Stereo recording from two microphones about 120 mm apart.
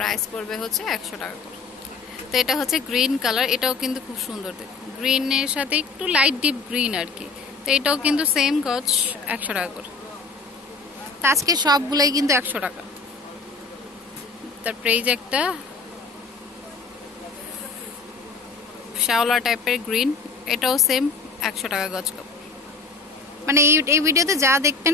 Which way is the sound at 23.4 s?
20° right (ahead or behind).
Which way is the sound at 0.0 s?
Centre (ahead or behind).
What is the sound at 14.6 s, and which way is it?
Speech, 10° right (ahead or behind).